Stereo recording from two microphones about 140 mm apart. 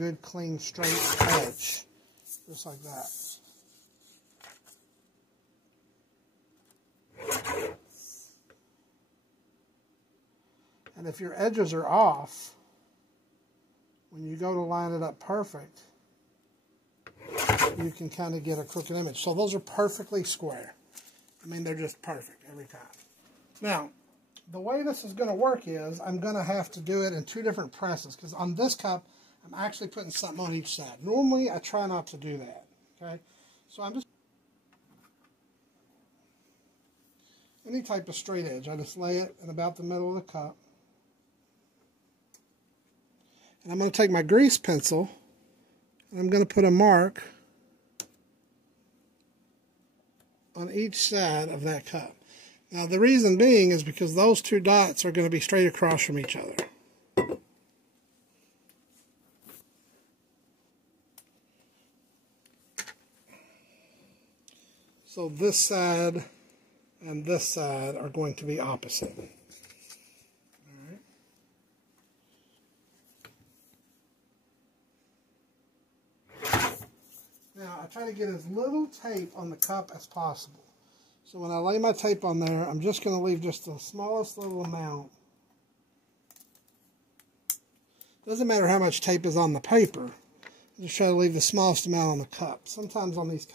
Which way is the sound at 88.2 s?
50° right (ahead or behind).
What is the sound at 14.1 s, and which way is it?
Speech, 25° right (ahead or behind).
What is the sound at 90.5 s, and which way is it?
Speech, 80° right.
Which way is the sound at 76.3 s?
20° left (ahead or behind).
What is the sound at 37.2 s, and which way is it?
Speech, 40° right (ahead or behind).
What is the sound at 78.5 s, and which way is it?
Speech, 25° right (ahead or behind).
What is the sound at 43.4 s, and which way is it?
Speech, 50° right (ahead or behind).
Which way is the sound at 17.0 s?
25° left (ahead or behind).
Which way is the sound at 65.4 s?
90° right.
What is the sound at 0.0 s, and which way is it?
Speech, 25° right (ahead or behind).